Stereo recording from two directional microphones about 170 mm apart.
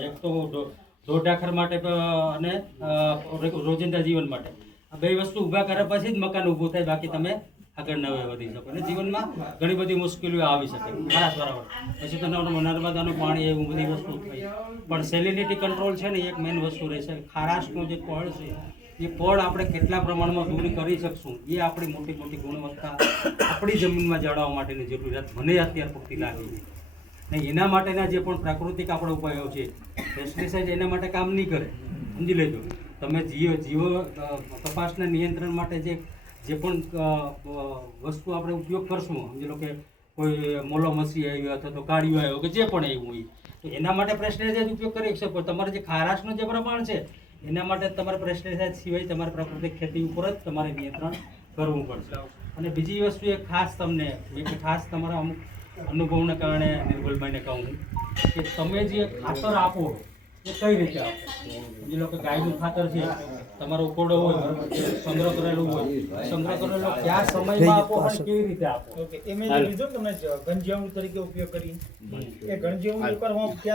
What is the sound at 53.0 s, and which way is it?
A man's voice, 20° right (ahead or behind).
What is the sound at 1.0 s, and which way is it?
Speech, 10° right (ahead or behind).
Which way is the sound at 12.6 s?
20° right (ahead or behind).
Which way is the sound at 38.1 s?
15° right (ahead or behind).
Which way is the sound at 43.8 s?
15° right (ahead or behind).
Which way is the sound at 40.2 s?
Centre (ahead or behind).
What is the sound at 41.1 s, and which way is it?
Speech, 15° right (ahead or behind).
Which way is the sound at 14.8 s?
20° right (ahead or behind).